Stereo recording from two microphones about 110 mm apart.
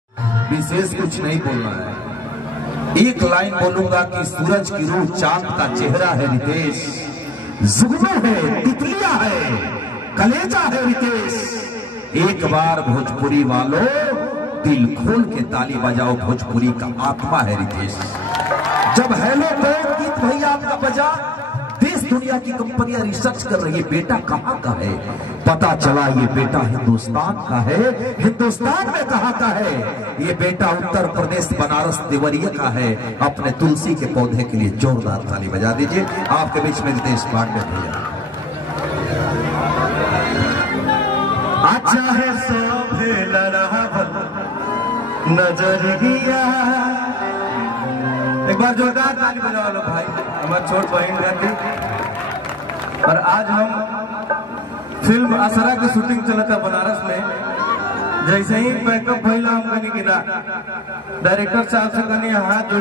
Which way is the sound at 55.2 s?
30° right (ahead or behind).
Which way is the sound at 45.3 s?
35° right (ahead or behind).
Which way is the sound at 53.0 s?
35° right (ahead or behind).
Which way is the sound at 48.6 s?
40° right (ahead or behind).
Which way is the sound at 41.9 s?
45° right (ahead or behind).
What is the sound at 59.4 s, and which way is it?
A man's voice, 35° right (ahead or behind).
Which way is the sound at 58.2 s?
25° right (ahead or behind).